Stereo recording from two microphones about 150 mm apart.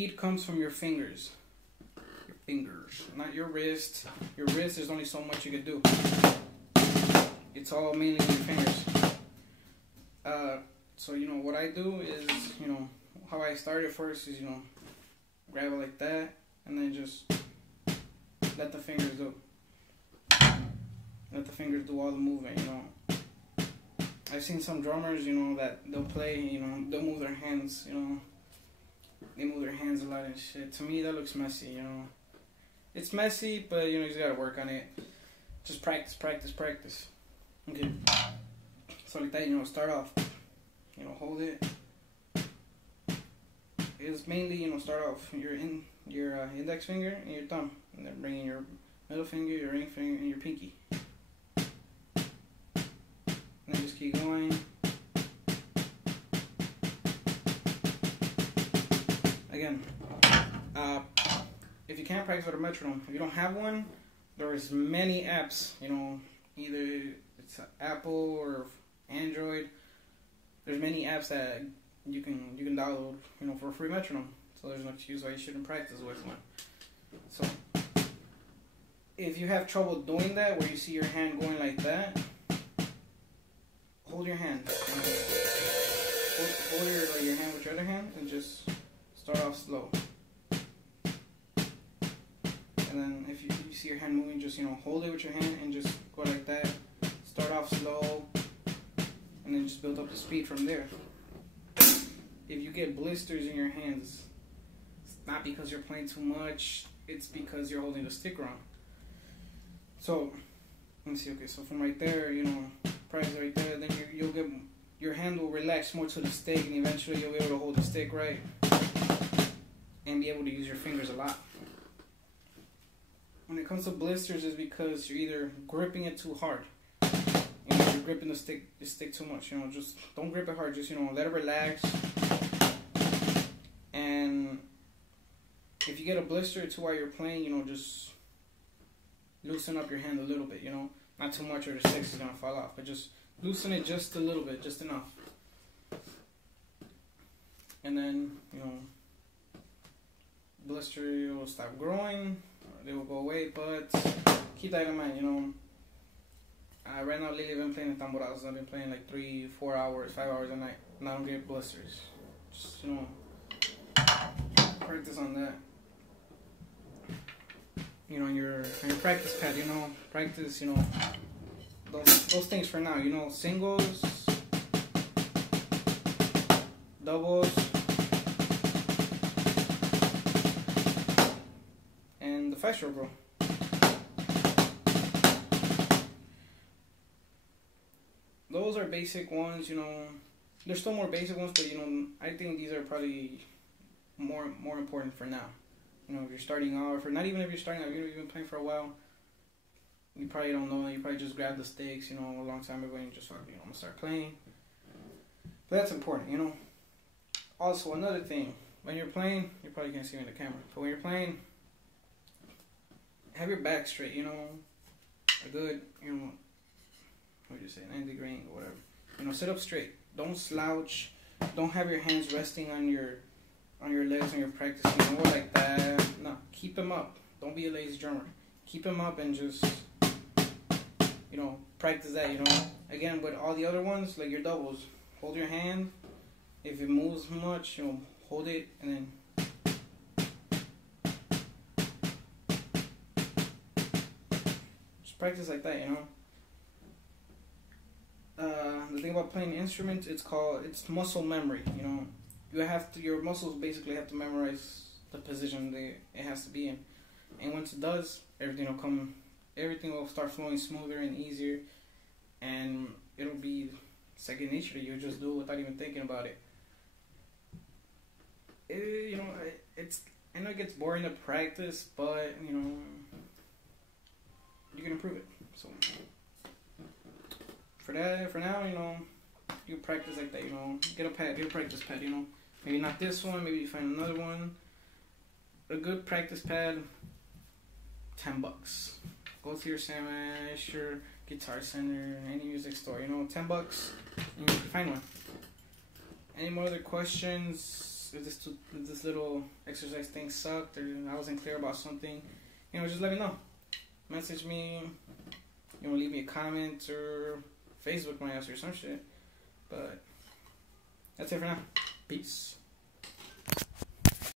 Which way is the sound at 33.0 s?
15° right (ahead or behind).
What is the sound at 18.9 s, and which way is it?
Speech, 25° right (ahead or behind).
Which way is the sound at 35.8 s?
20° right (ahead or behind).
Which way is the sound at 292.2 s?
20° right (ahead or behind).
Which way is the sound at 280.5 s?
20° right (ahead or behind).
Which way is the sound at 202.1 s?
20° right (ahead or behind).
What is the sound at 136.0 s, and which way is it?
Speech, 20° right (ahead or behind).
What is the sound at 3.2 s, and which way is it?
Speech, 25° right (ahead or behind).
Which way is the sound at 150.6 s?
20° right (ahead or behind).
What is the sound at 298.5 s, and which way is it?
Speech, 15° right (ahead or behind).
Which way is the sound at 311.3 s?
20° right (ahead or behind).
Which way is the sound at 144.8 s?
15° right (ahead or behind).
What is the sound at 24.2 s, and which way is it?
Speech, 20° right (ahead or behind).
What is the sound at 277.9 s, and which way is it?
Speech, 15° right (ahead or behind).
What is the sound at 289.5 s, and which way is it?
Speech, 15° right (ahead or behind).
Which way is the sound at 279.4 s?
20° right (ahead or behind).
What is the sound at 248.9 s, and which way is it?
A man's voice, 20° right (ahead or behind).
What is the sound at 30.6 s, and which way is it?
Speech, 15° right (ahead or behind).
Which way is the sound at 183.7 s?
20° right (ahead or behind).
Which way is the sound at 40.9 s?
25° right (ahead or behind).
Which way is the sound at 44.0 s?
25° right (ahead or behind).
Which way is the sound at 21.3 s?
20° right (ahead or behind).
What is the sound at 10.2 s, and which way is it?
Speech, 15° right (ahead or behind).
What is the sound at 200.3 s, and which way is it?
Speech, 15° right (ahead or behind).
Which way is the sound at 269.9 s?
15° right (ahead or behind).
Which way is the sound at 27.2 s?
20° right (ahead or behind).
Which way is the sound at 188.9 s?
15° right (ahead or behind).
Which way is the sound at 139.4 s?
20° right (ahead or behind).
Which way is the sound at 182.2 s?
20° right (ahead or behind).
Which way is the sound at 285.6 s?
15° right (ahead or behind).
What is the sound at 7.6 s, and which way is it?
Speech, 20° right (ahead or behind).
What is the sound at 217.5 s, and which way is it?
Speech, 15° right (ahead or behind).